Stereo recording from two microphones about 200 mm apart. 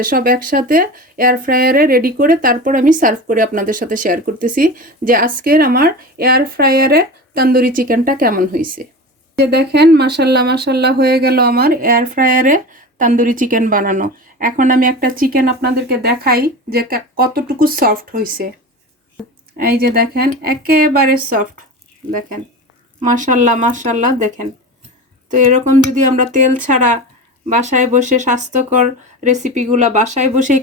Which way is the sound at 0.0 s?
45° right (ahead or behind).